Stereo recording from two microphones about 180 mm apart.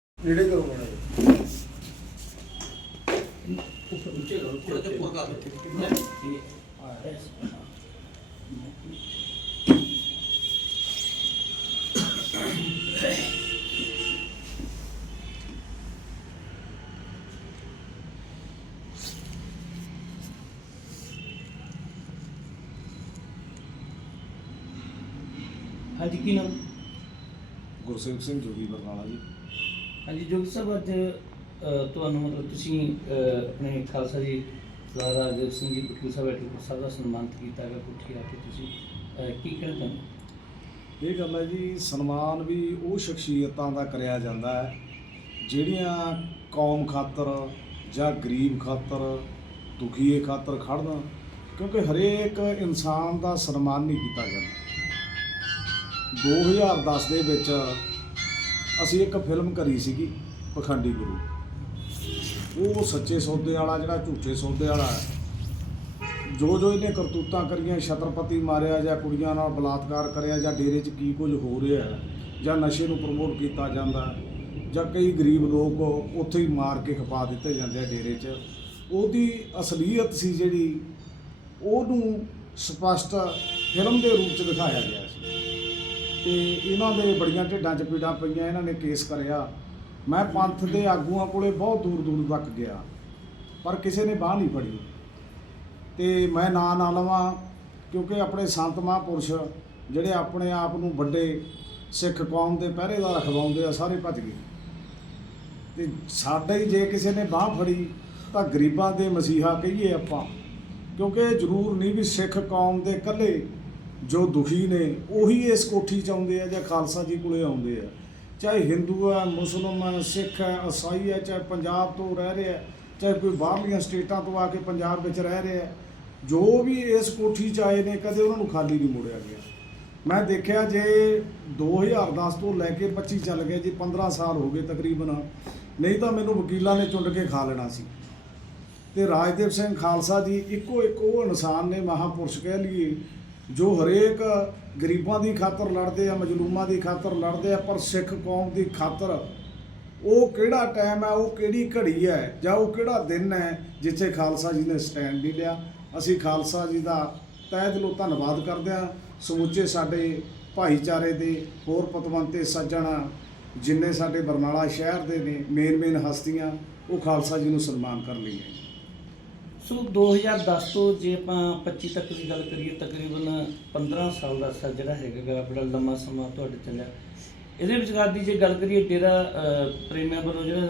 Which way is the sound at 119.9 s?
45° left (ahead or behind).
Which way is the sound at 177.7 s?
60° left (ahead or behind).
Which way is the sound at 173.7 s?
60° left (ahead or behind).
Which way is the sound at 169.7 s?
65° left (ahead or behind).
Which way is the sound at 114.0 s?
40° left (ahead or behind).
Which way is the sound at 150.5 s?
40° left (ahead or behind).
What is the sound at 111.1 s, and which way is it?
Speech, 35° left (ahead or behind).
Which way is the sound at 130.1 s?
45° left (ahead or behind).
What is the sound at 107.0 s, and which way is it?
Speech, 35° left (ahead or behind).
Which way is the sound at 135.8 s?
45° left (ahead or behind).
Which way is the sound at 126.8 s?
45° left (ahead or behind).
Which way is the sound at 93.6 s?
35° left (ahead or behind).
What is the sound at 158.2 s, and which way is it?
A man's voice, 40° left (ahead or behind).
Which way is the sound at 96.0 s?
35° left (ahead or behind).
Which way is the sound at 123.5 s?
45° left (ahead or behind).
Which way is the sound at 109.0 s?
35° left (ahead or behind).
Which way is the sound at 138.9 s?
40° left (ahead or behind).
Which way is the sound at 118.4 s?
45° left (ahead or behind).